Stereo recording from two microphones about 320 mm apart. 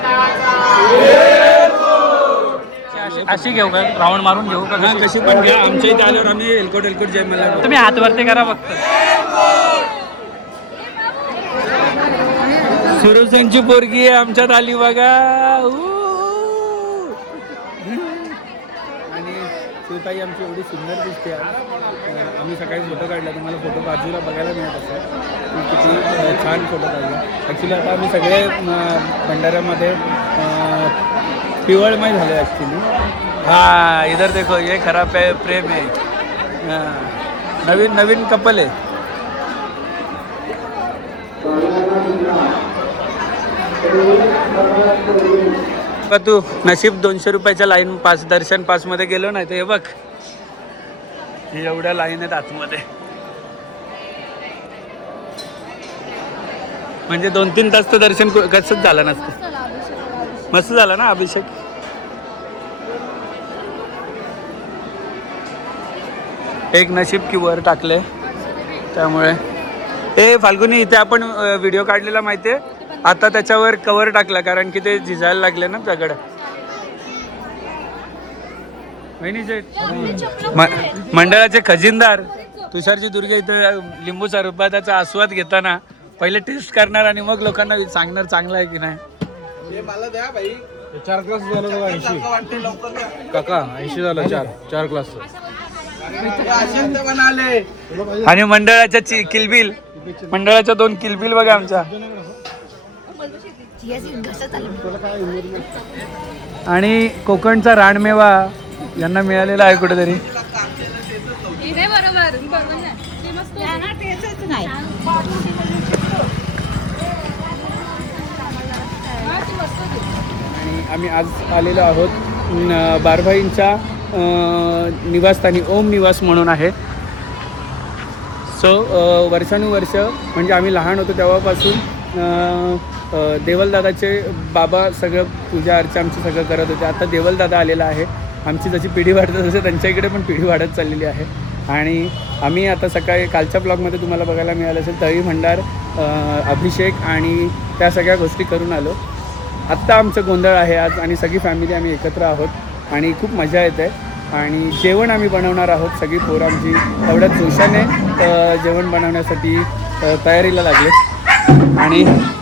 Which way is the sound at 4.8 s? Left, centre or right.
Centre.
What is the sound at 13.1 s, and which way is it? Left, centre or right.
A man's voice, right.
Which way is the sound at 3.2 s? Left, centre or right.
Centre.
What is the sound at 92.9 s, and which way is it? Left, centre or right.
A man's voice, centre.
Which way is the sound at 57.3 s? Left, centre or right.
Left.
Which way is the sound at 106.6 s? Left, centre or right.
Centre.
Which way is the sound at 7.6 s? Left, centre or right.
Centre.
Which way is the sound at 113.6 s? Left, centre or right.
Centre.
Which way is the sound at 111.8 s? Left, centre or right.
Left.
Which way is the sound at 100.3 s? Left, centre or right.
Centre.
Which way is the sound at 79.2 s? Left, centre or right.
Centre.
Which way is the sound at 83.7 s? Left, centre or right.
Centre.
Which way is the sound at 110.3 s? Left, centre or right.
Right.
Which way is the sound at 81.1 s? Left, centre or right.
Centre.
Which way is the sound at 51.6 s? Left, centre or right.
Centre.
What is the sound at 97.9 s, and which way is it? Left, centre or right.
Speech, centre.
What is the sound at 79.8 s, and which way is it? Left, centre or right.
A man's voice, centre.